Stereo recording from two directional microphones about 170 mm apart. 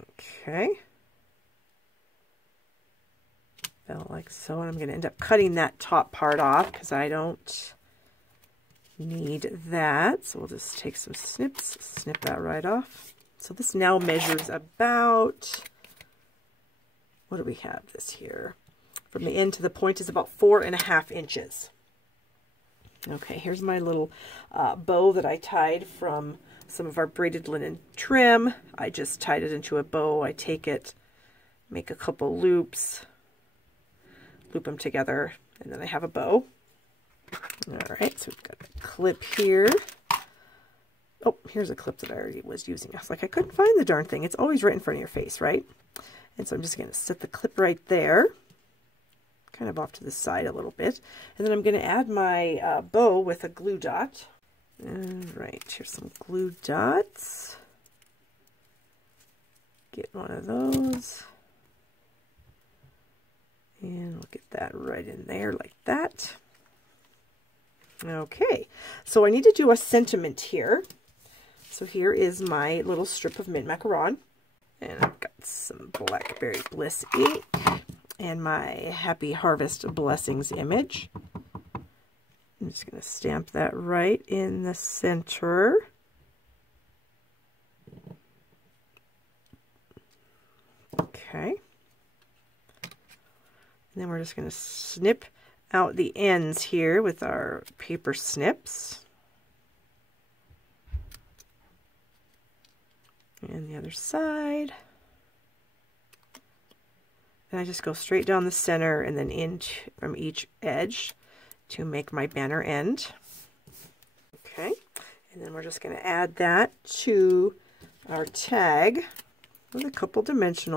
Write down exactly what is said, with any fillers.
Okay. Felt like so, and I'm going to end up cutting that top part off because I don't need that. So we'll just take some snips, snip that right off. So this now measures about, what do we have this here? From the end to the point is about four and a half inches. Okay, here's my little uh, bow that I tied from some of our braided linen trim. I just tied it into a bow. I take it, make a couple loops, loop them together, and then I have a bow. All right, so we've got a clip here. Oh, here's a clip that I already was using. I was like, I couldn't find the darn thing. It's always right in front of your face, right? And so I'm just going to set the clip right there, kind of off to the side a little bit. And then I'm going to add my uh, bow with a glue dot. All right, here's some glue dots. Get one of those. And we'll get that right in there like that. Okay, so I need to do a sentiment here. So here is my little strip of mint macaron. And I've got some Blackberry Bliss ink and my Happy Harvest Blessings image. I'm just going to stamp that right in the center. Okay. And then we're just going to snip out the ends here with our paper snips. And the other side. And I just go straight down the center and then in from each edge to make my banner end. Okay, and then we're just going to add that to our tag with a couple dimensional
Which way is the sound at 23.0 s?
40° left (ahead or behind).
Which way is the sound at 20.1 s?
15° left (ahead or behind).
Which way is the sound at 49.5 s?
20° left (ahead or behind).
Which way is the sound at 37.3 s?
5° left (ahead or behind).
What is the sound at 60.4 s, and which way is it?
Speech, 15° left (ahead or behind).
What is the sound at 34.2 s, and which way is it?
Speech, 10° left (ahead or behind).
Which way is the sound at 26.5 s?
15° left (ahead or behind).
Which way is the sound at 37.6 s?
25° left (ahead or behind).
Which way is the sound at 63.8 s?
15° left (ahead or behind).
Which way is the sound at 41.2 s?
25° left (ahead or behind).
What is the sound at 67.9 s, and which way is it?
Speech, 10° left (ahead or behind).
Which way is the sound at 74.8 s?
10° left (ahead or behind).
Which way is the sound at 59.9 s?
15° left (ahead or behind).